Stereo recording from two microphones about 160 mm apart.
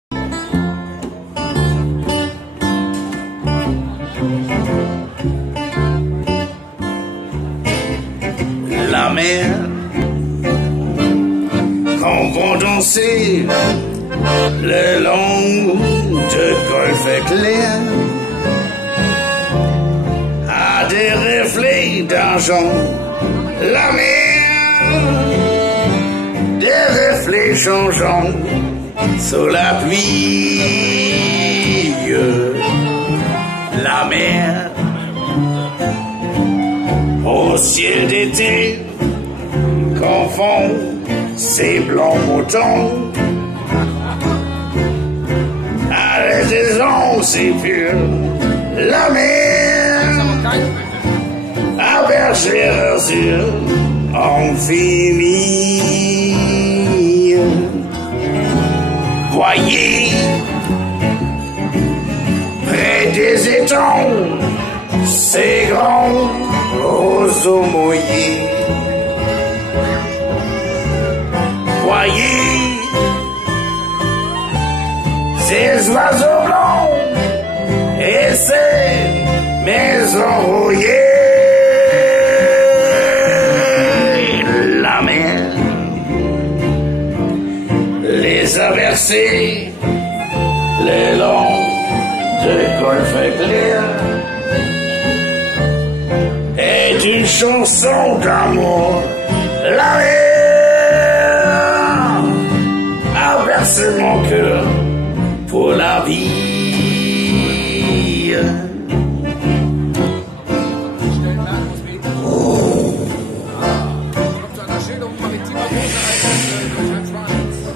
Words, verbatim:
La mer, quand on va danser le long de golfe clair, a des reflets d'argent. La mer, des reflets changeants sous la pluie. La mer, au ciel d'été, confond ces blancs moutons avec des ondes si pures. La mer a bercé sur infini. Voyez, près des étangs, ces grands roseaux mouillés. Voyez, ces oiseaux blancs et ces maisons rouillées. La mer les a versés le long de golfe clair. Est une chanson d'amour. La mer a versé mon cœur pour la vie. Oh.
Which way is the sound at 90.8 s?
5° right (ahead or behind).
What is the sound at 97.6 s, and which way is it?
Music, 20° left (ahead or behind).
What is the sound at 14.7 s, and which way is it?
Mantra, 70° left (ahead or behind).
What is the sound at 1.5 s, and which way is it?
Music, 30° left (ahead or behind).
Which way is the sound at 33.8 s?
10° right (ahead or behind).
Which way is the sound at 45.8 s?
65° right (ahead or behind).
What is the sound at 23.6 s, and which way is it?
Music, 70° left (ahead or behind).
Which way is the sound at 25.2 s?
45° right (ahead or behind).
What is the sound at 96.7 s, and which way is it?
Music, 50° left (ahead or behind).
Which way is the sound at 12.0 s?
65° left (ahead or behind).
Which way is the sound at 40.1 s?
65° right (ahead or behind).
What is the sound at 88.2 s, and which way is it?
Music, 90° left.